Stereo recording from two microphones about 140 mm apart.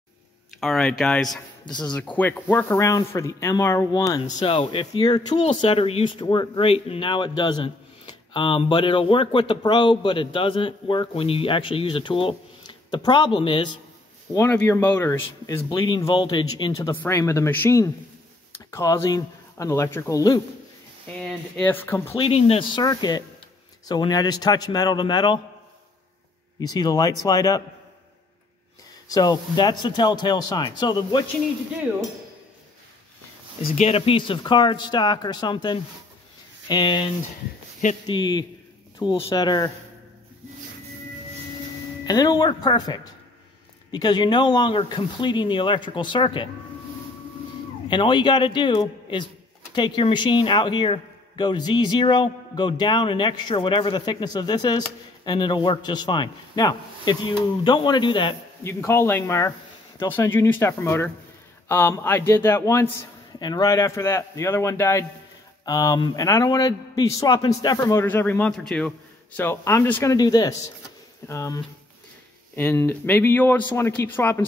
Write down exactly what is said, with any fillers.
All right, guys, this is a quick workaround for the M R one. So if your tool setter used to work great and now it doesn't, um, but it'll work with the Pro, but it doesn't work when you actually use a tool. The problem is one of your motors is bleeding voltage into the frame of the machine, causing an electrical loop. And if completing this circuit, so when I just touch metal to metal, you see the light slide up? So that's the telltale sign. So the, what you need to do is get a piece of cardstock or something and hit the tool setter, and it'll work perfect because you're no longer completing the electrical circuit. And all you got to do is take your machine out here, go to Z zero, go down an extra, whatever the thickness of this is, and it'll work just fine. Now, if you don't want to do that, you can call Langmuir. They'll send you a new stepper motor. Um, I did that once, and right after that, the other one died. Um, and I don't want to be swapping stepper motors every month or two, so I'm just going to do this. Um, and maybe you'll just want to keep swapping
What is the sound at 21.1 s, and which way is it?
Speech, 5° left (ahead or behind).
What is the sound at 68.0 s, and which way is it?
Speech, 15° left (ahead or behind).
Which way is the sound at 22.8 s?
30° left (ahead or behind).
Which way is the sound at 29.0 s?
25° left (ahead or behind).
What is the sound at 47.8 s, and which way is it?
Speech, 35° left (ahead or behind).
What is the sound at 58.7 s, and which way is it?
A man's voice, 20° left (ahead or behind).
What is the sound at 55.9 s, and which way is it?
Speech, 30° left (ahead or behind).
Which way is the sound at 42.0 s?
30° left (ahead or behind).